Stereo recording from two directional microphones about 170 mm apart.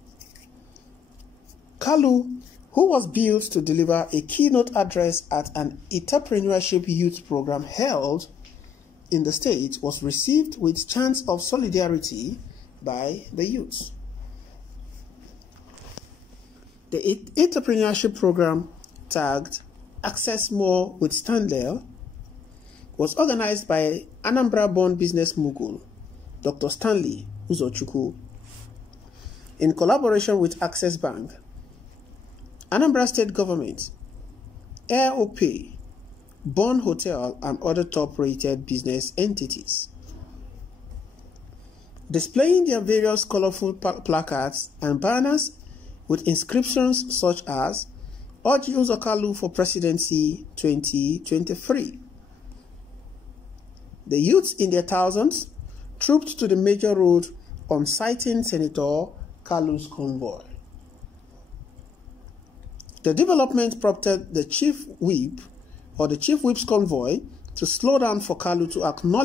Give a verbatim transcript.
Kalu, who was billed to deliver a keynote address at an entrepreneurship youth program held in the state, was received with chants of solidarity by the youths. The entrepreneurship program, tagged Access More with Stanley, was organized by Anambra-born business mogul Doctor Stanley Uzochukwu in collaboration with Access Bank, Anambra State Government, Air Opay, Bon Hotel, and other top-rated business entities. Displaying their various colorful placards and banners with inscriptions such as Orji Uzor Kalu for Presidency twenty twenty-three. The youths in their thousands trooped to the major road on citing Senator Kalu's convoy. The development prompted the chief whip or the chief whip's convoy to slow down for Kalu to acknowledge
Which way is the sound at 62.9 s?
10° left (ahead or behind).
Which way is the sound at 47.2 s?
10° left (ahead or behind).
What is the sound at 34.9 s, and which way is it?
Speech, 10° left (ahead or behind).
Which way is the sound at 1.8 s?
20° left (ahead or behind).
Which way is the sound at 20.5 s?
10° left (ahead or behind).